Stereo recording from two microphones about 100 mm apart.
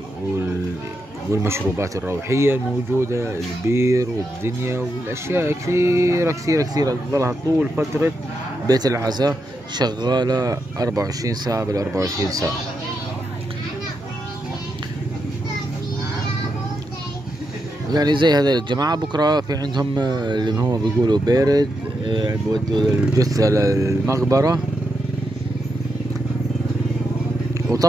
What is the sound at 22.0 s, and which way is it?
Speech, 50° right (ahead or behind).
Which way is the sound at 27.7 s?
30° right (ahead or behind).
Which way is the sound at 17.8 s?
45° right (ahead or behind).